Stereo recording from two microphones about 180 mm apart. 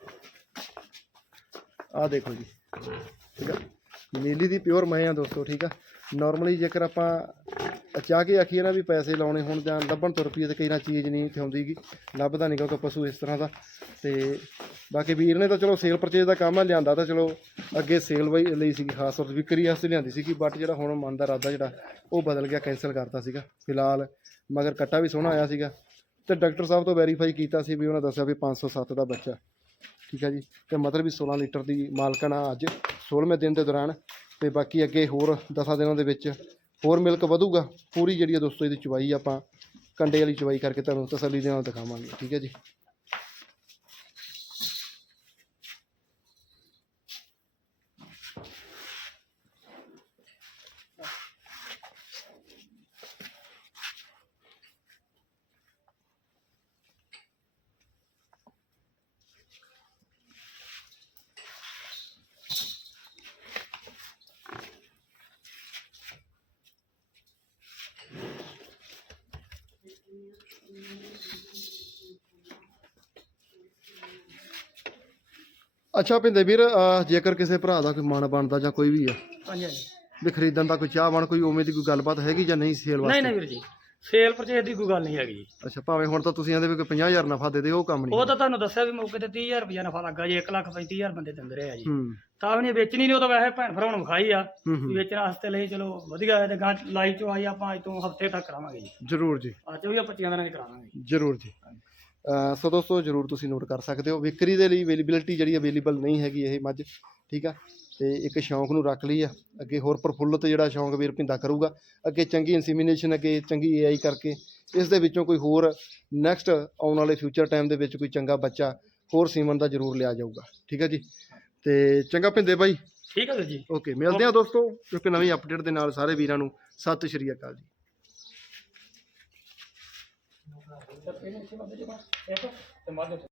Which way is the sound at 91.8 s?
10° left (ahead or behind).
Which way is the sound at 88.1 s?
Centre (ahead or behind).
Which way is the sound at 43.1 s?
40° left (ahead or behind).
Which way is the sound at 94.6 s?
10° left (ahead or behind).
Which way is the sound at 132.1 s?
30° right (ahead or behind).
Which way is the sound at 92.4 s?
5° right (ahead or behind).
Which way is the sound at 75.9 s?
5° left (ahead or behind).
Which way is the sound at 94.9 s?
10° right (ahead or behind).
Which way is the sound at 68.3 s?
5° left (ahead or behind).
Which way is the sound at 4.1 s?
20° left (ahead or behind).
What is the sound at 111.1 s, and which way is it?
Speech, 5° left (ahead or behind).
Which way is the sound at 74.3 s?
60° right (ahead or behind).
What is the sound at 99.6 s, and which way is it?
Speech, 15° right (ahead or behind).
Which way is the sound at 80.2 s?
15° left (ahead or behind).